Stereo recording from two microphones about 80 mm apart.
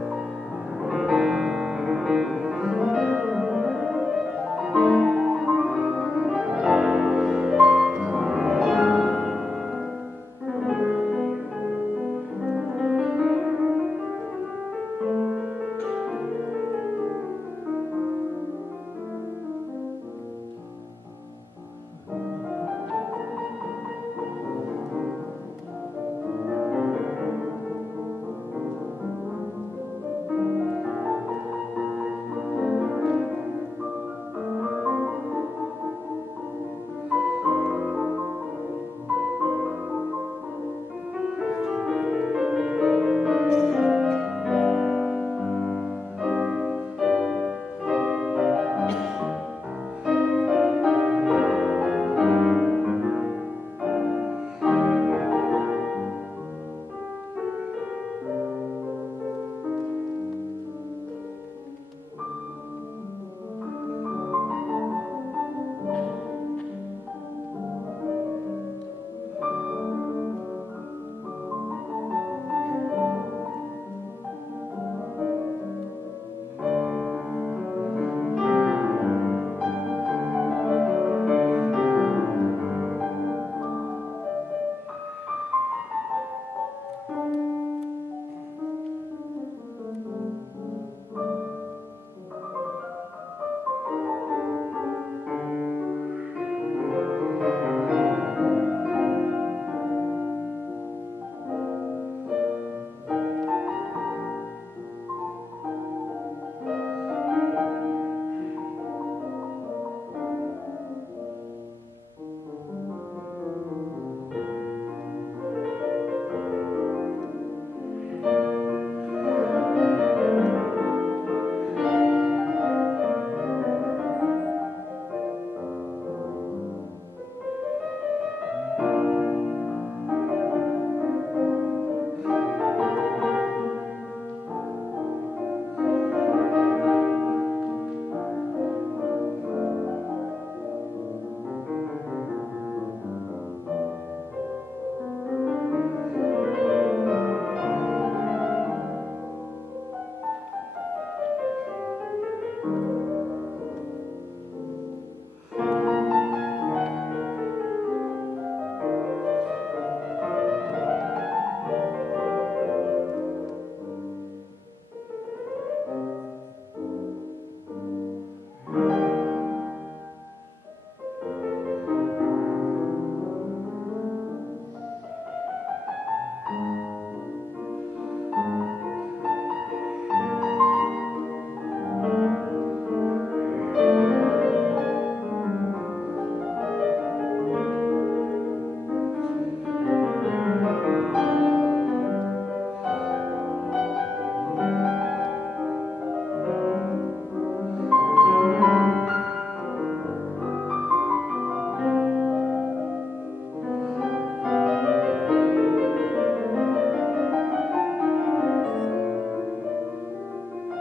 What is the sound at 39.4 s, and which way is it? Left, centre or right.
Music, centre.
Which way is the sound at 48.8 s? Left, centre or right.
Centre.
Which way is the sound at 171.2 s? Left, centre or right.
Centre.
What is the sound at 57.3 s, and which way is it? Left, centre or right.
Music, centre.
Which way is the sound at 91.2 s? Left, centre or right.
Centre.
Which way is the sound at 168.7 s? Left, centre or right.
Centre.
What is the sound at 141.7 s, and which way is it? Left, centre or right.
Music, centre.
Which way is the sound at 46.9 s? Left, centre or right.
Centre.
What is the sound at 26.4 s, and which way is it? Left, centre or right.
Music, centre.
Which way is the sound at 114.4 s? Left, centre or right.
Centre.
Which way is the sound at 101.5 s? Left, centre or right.
Centre.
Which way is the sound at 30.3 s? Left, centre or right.
Centre.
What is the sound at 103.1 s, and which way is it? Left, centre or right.
Music, centre.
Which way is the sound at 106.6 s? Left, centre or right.
Centre.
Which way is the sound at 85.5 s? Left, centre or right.
Right.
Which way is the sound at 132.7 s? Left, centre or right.
Centre.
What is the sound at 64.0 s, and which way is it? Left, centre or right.
Music, centre.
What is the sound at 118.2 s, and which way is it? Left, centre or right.
Music, centre.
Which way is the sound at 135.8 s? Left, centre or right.
Centre.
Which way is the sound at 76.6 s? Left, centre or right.
Centre.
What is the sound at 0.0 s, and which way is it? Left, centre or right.
Music, centre.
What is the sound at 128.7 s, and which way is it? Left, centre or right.
Music, centre.